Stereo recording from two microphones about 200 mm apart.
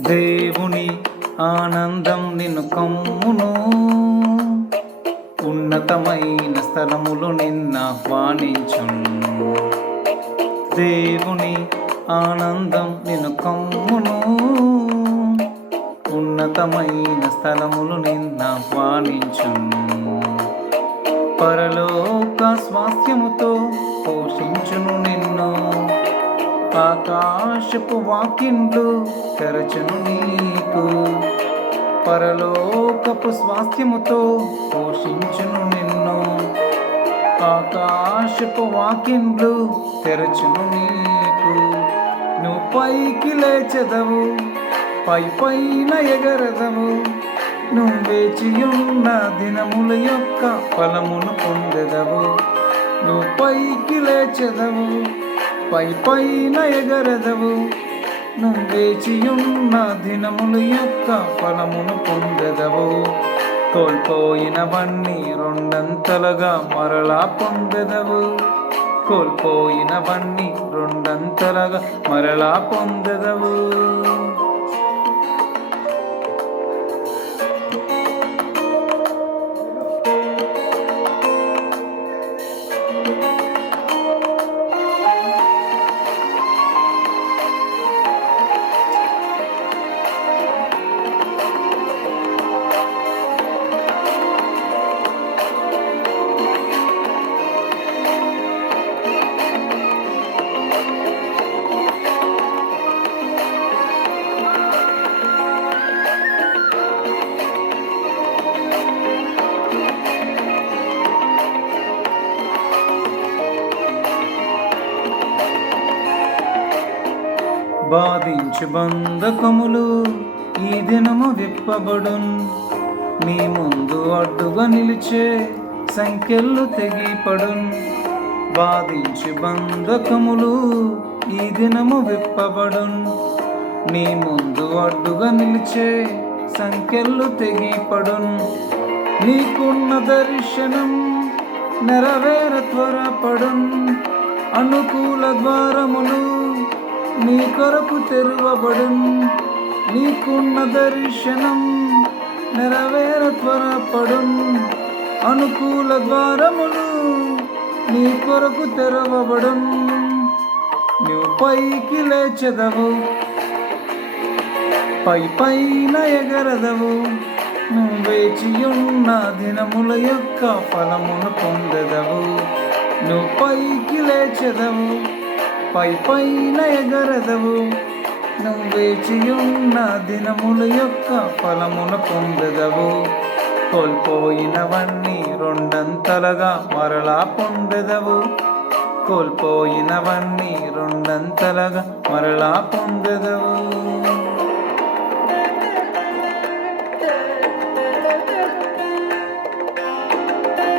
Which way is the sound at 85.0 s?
30° left (ahead or behind).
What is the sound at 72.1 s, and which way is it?
Music, 10° left (ahead or behind).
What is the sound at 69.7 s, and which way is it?
Music, 5° left (ahead or behind).